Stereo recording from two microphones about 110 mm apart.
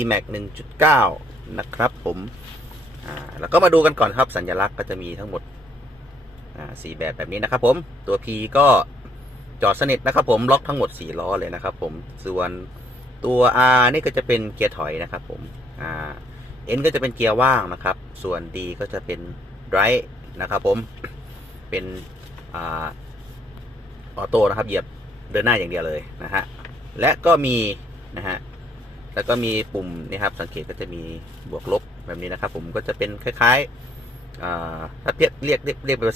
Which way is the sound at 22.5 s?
20° right (ahead or behind).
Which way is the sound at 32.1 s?
20° right (ahead or behind).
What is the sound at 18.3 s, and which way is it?
A man's voice, 15° right (ahead or behind).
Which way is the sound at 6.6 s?
20° right (ahead or behind).